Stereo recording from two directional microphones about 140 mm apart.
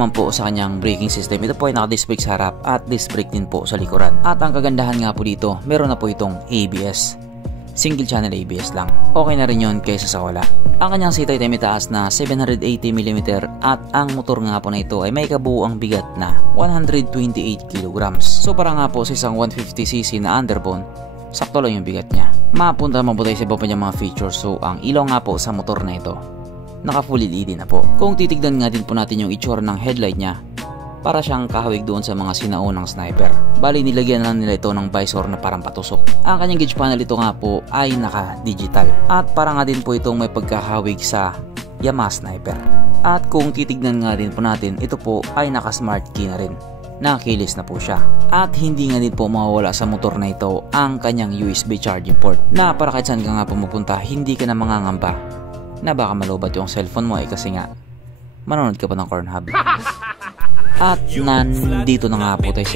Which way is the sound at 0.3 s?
35° right (ahead or behind).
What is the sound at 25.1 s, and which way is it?
Speech, 25° right (ahead or behind).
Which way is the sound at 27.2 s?
25° right (ahead or behind).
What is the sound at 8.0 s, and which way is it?
Speech, 40° right (ahead or behind).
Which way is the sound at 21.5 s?
30° right (ahead or behind).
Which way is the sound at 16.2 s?
45° right (ahead or behind).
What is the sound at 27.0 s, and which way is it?
Speech, 40° right (ahead or behind).